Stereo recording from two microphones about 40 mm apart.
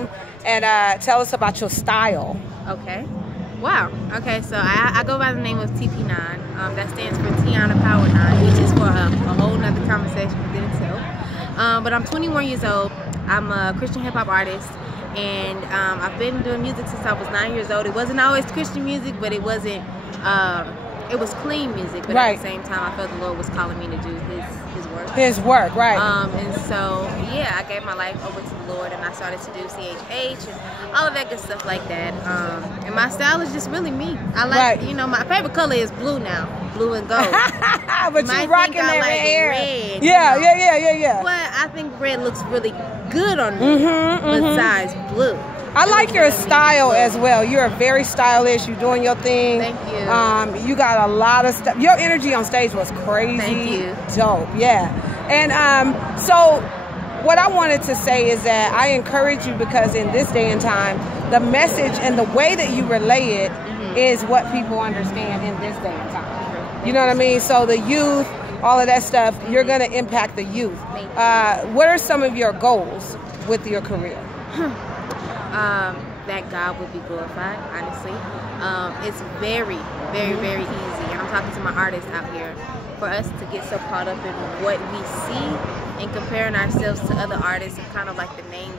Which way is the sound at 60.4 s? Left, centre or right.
Left.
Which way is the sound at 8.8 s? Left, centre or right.
Centre.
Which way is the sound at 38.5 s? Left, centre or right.
Left.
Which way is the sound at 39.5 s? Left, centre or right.
Centre.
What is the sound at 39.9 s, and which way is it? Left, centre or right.
Speech, left.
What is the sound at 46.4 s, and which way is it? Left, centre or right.
Speech, left.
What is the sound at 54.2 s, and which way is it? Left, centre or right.
Speech, left.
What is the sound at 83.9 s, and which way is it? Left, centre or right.
Speech, centre.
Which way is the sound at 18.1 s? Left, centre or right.
Centre.